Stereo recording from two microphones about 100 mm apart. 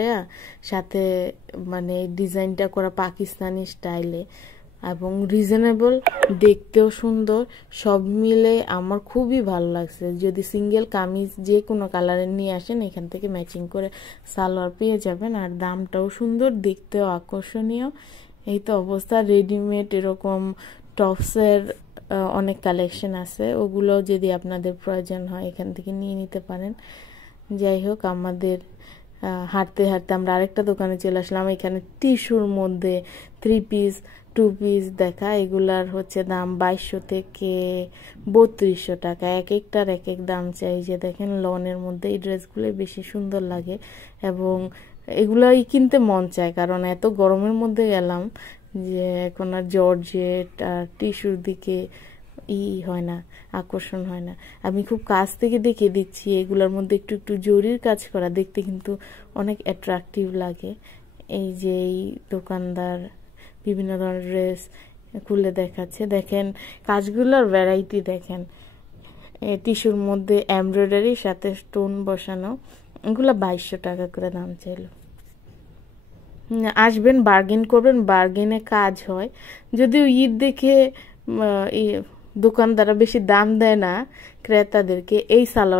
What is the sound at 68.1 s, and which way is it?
A woman's voice, 20° left (ahead or behind).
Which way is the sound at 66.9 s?
Centre (ahead or behind).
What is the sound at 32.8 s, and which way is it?
Speech, 25° left (ahead or behind).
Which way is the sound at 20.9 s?
55° left (ahead or behind).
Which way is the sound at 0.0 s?
35° left (ahead or behind).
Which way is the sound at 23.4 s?
60° left (ahead or behind).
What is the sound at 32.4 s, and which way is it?
Speech, 10° left (ahead or behind).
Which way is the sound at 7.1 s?
40° left (ahead or behind).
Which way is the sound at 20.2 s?
35° left (ahead or behind).